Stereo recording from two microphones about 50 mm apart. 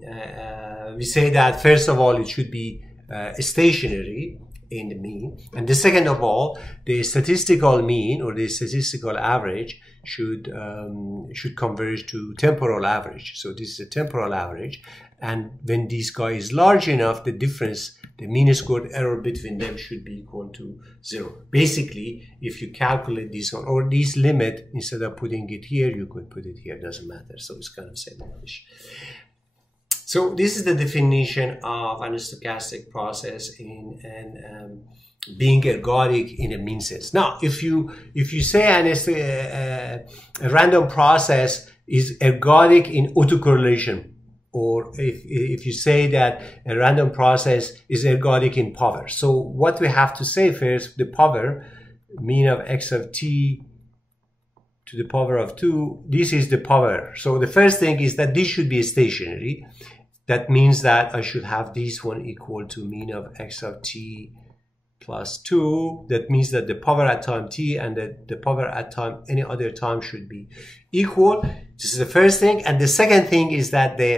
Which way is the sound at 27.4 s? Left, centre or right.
Centre.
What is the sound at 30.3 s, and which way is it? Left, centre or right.
Speech, centre.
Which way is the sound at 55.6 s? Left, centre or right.
Left.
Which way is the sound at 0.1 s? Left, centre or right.
Centre.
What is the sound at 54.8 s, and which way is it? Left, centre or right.
Speech, left.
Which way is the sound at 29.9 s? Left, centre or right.
Centre.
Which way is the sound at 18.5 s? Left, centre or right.
Centre.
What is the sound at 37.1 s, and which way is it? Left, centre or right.
Speech, centre.